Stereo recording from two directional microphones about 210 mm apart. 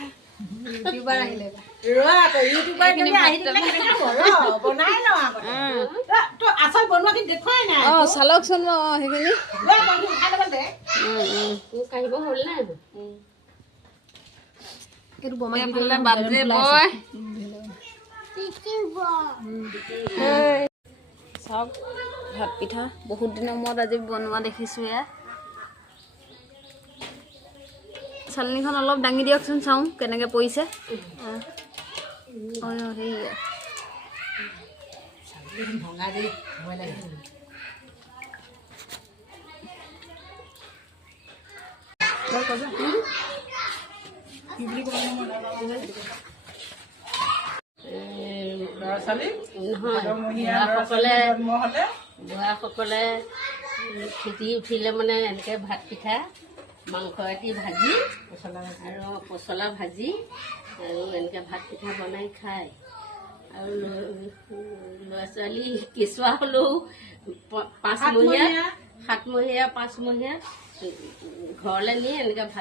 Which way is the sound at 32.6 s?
10° left (ahead or behind).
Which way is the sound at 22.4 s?
30° left (ahead or behind).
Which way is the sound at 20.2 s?
15° left (ahead or behind).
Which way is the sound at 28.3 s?
10° left (ahead or behind).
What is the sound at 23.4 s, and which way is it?
A woman's voice, 15° left (ahead or behind).